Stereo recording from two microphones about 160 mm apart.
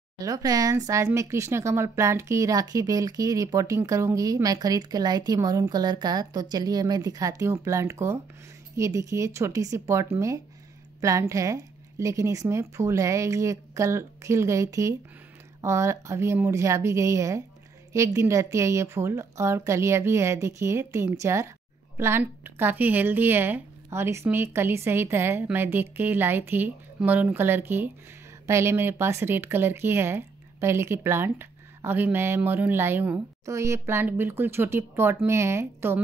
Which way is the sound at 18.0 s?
20° right (ahead or behind).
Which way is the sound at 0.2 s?
20° right (ahead or behind).